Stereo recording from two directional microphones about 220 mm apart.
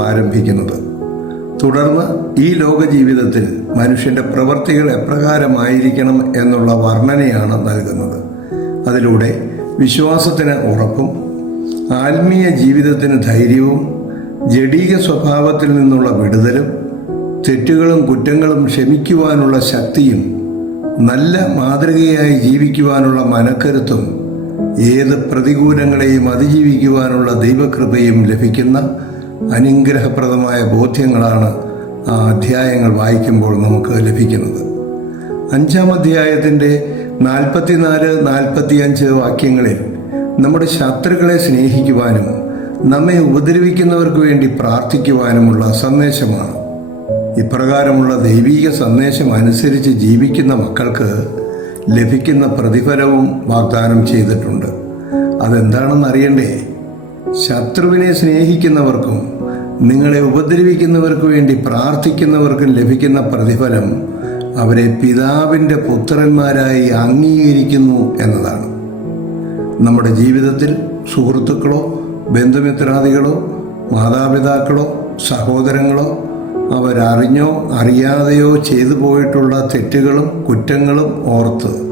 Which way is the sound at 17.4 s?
50° right (ahead or behind).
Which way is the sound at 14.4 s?
50° right (ahead or behind).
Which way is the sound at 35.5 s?
50° right (ahead or behind).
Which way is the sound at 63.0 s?
50° right (ahead or behind).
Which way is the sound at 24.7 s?
50° right (ahead or behind).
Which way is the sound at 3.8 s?
50° right (ahead or behind).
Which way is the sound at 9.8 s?
50° right (ahead or behind).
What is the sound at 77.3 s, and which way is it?
Mantra, 50° right (ahead or behind).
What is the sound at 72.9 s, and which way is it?
Mantra, 50° right (ahead or behind).